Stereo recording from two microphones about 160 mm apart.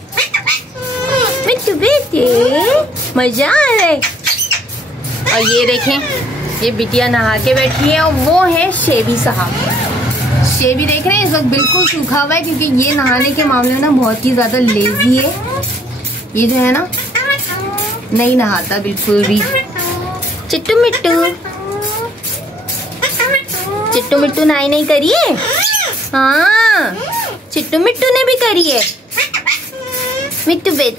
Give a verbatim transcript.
बिट्टू बेटे मजा आ रहा है। और ये देखें, ये बिटिया नहा के बैठी है और वो है शेबी साहब। शेबी देख रहे हैं इस वक्त बिल्कुल सूखा हुआ है क्योंकि ये नहाने के मामले में ना बहुत ही ज्यादा लेजी है। ये जो है ना नहीं नहाता बिल्कुल भी। चिट्टू मिट्टू चिट्टू मिट्टू नहाई नहीं करी है। हाँ चिट्टू मिट्टू ने भी करी है। मिट्टू बेटे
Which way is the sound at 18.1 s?
15° left (ahead or behind).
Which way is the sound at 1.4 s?
5° left (ahead or behind).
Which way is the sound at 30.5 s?
Centre (ahead or behind).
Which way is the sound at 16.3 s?
15° left (ahead or behind).